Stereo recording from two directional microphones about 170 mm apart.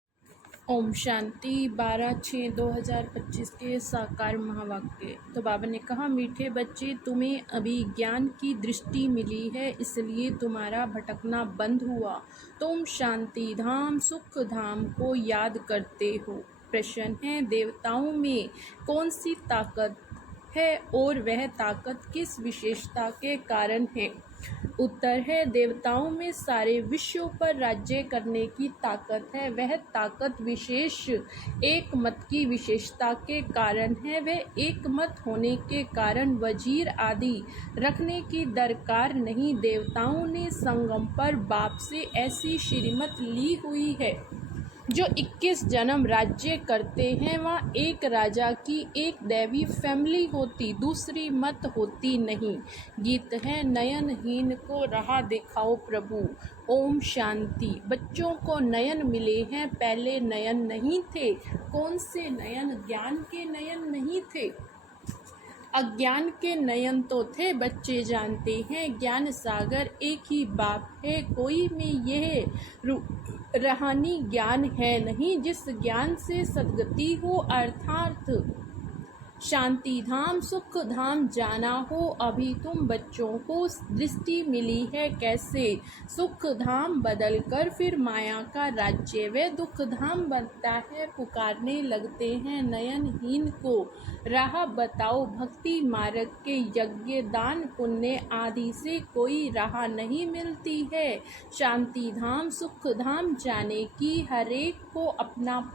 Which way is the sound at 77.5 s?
25° right (ahead or behind).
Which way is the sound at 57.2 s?
25° right (ahead or behind).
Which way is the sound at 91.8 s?
25° right (ahead or behind).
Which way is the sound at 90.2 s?
40° right (ahead or behind).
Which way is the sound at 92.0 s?
Centre (ahead or behind).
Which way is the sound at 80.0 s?
20° right (ahead or behind).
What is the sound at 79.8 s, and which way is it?
A woman's voice, centre (ahead or behind).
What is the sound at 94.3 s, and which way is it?
A woman's voice, 30° right (ahead or behind).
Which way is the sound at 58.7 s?
25° right (ahead or behind).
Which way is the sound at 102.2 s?
25° right (ahead or behind).